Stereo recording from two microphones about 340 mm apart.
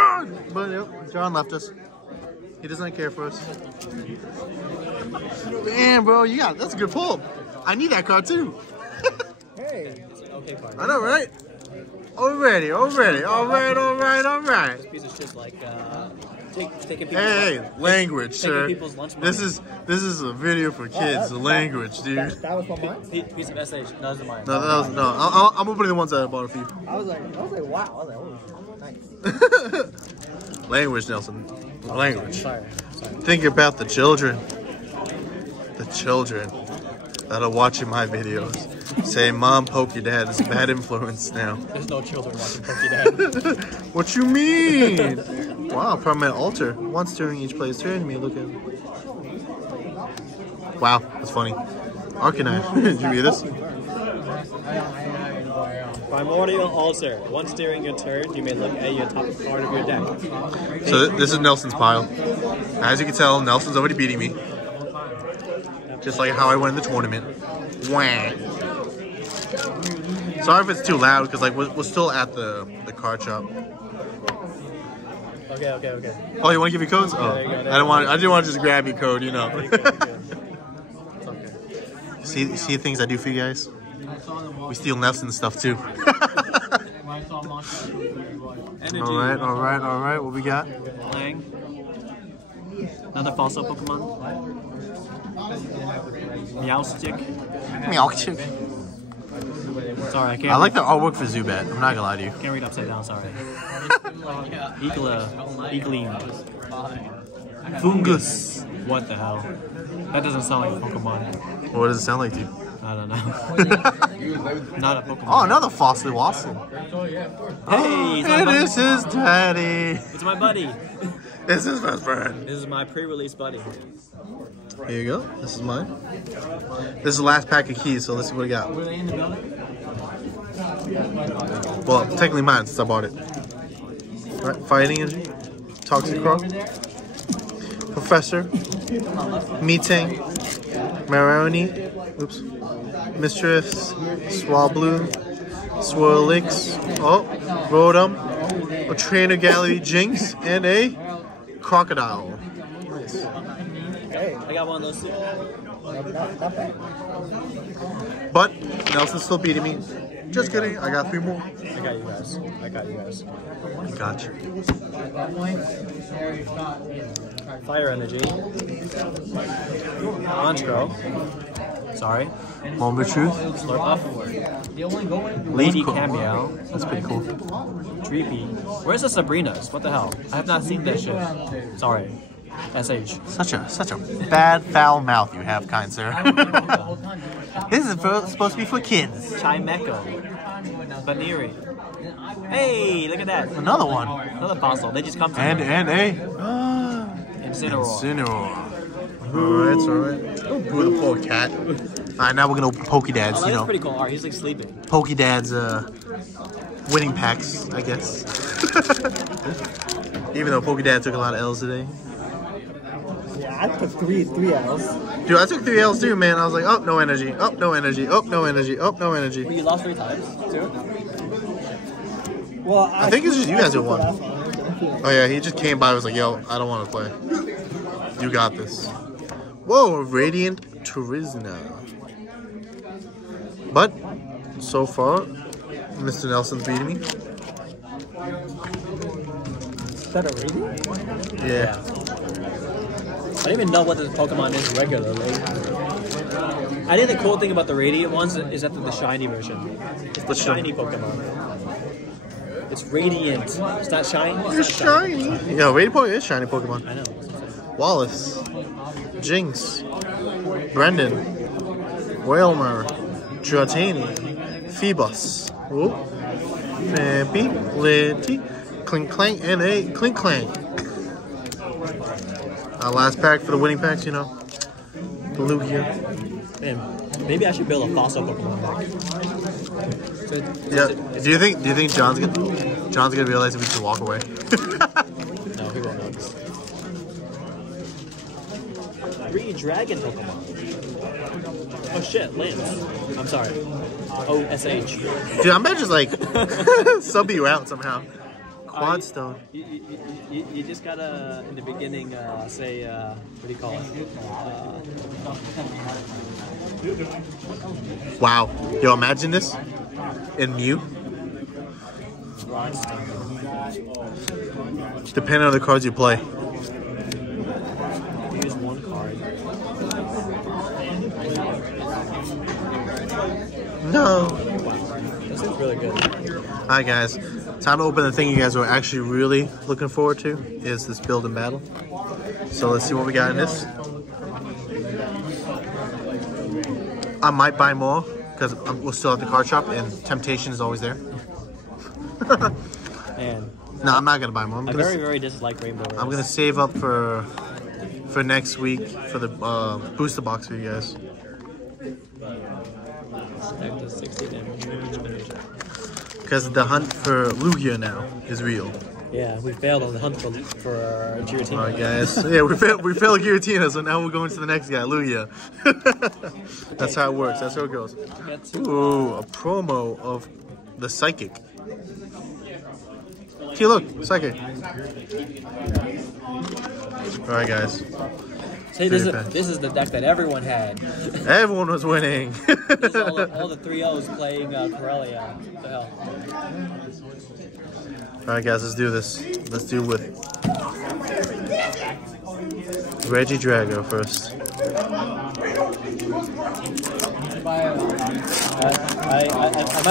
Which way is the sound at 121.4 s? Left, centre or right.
Centre.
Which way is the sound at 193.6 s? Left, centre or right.
Centre.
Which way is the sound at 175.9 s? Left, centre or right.
Centre.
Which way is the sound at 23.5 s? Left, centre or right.
Centre.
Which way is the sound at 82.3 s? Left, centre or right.
Centre.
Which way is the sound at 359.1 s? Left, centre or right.
Centre.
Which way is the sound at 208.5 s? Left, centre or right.
Centre.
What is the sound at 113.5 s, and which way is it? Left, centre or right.
A man's voice, centre.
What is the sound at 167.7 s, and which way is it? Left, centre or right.
Speech, centre.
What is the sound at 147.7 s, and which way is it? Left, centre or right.
A man's voice, centre.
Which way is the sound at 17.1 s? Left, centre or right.
Centre.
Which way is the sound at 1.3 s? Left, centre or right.
Centre.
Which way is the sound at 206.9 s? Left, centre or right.
Centre.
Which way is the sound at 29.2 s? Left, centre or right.
Centre.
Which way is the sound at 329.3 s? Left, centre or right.
Centre.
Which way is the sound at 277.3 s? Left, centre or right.
Centre.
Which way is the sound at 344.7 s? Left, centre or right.
Centre.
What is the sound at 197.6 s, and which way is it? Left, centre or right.
Speech, centre.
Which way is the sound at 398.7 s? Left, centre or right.
Centre.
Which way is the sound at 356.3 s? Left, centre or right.
Centre.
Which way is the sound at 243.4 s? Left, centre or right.
Centre.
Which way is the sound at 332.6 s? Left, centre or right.
Centre.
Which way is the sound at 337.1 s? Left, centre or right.
Centre.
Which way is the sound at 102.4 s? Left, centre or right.
Centre.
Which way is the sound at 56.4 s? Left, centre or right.
Centre.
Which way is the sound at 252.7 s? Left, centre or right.
Centre.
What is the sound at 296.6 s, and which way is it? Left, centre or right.
Speech, centre.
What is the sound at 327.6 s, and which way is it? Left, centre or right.
Speech, centre.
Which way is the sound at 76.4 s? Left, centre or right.
Centre.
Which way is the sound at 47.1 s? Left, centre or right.
Centre.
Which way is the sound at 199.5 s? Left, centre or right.
Centre.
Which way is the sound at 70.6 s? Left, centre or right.
Centre.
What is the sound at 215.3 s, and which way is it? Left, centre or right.
Speech, centre.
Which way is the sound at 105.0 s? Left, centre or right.
Left.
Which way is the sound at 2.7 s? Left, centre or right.
Centre.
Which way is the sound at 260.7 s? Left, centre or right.
Centre.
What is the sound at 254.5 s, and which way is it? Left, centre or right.
Speech, centre.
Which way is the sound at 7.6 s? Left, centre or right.
Centre.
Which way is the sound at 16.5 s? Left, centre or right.
Centre.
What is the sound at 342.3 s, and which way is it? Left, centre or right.
A man's voice, centre.